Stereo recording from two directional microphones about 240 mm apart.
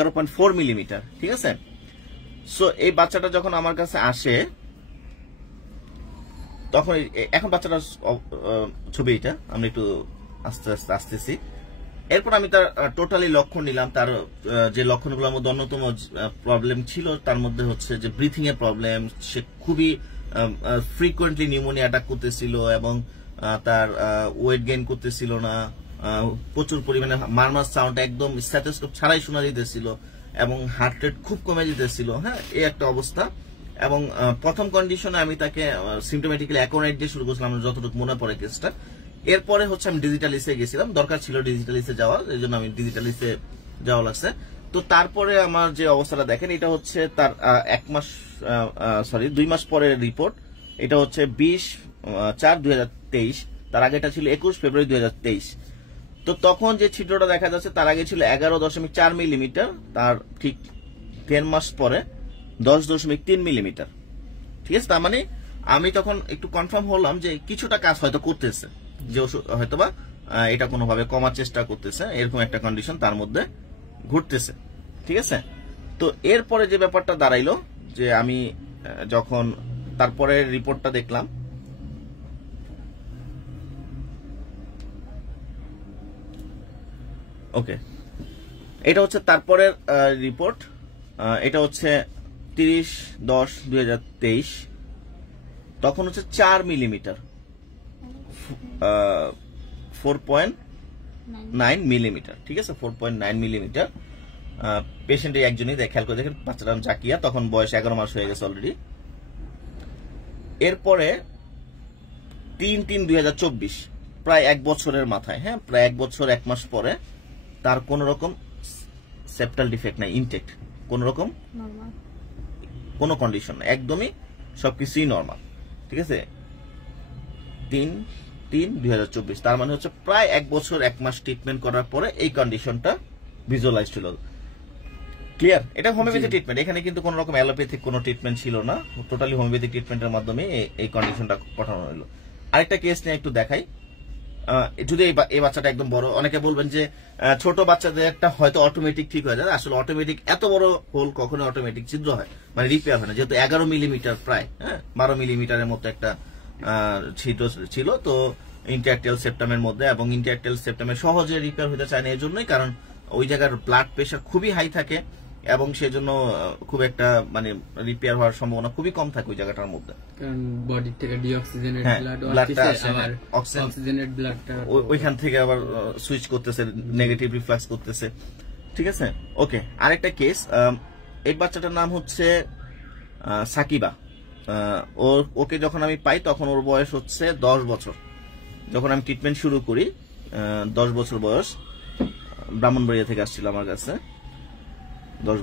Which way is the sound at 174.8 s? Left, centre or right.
Left.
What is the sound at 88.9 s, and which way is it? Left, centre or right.
A man's voice, left.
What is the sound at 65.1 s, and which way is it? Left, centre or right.
Speech, left.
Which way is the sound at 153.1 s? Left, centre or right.
Left.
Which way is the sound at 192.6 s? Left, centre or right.
Left.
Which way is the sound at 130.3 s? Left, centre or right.
Left.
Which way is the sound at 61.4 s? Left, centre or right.
Left.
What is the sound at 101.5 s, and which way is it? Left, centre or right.
A man's voice, left.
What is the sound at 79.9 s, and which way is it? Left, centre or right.
Speech, left.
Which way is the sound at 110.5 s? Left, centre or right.
Left.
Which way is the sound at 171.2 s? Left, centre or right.
Right.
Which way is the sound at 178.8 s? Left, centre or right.
Left.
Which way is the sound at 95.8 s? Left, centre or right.
Left.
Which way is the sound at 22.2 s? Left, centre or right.
Left.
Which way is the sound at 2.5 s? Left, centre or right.
Left.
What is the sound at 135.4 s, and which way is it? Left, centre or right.
Speech, left.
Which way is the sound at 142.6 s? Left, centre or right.
Left.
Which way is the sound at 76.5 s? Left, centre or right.
Left.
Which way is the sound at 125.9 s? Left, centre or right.
Left.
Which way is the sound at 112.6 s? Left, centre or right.
Left.